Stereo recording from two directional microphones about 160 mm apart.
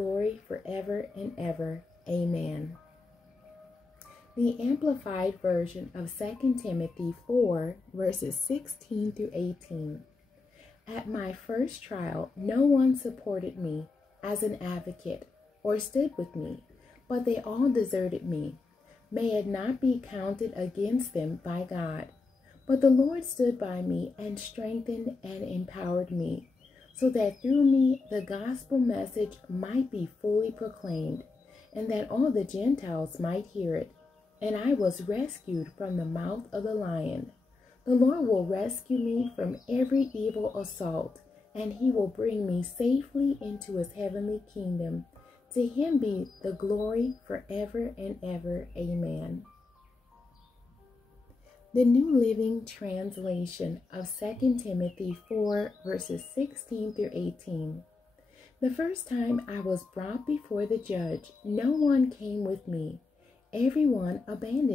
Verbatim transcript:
glory forever and ever. Amen. The Amplified Version of Second Timothy four, verses sixteen through eighteen. At my first trial, no one supported me as an advocate or stood with me, but they all deserted me. May it not be counted against them by God. But the Lord stood by me and strengthened and empowered me, so that through me the gospel message might be fully proclaimed, and that all the Gentiles might hear it. And I was rescued from the mouth of the lion. The Lord will rescue me from every evil assault, and he will bring me safely into his heavenly kingdom. To him be the glory forever and ever. Amen. The New Living Translation of Second Timothy four, verses sixteen through eighteen. The first time I was brought before the judge, no one came with me. Everyone abandoned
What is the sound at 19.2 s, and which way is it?
Speech, 5° right (ahead or behind).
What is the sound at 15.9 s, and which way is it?
Speech, 5° right (ahead or behind).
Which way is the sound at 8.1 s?
5° left (ahead or behind).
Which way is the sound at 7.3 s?
20° left (ahead or behind).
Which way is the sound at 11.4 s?
5° right (ahead or behind).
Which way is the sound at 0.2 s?
10° right (ahead or behind).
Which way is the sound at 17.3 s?
10° right (ahead or behind).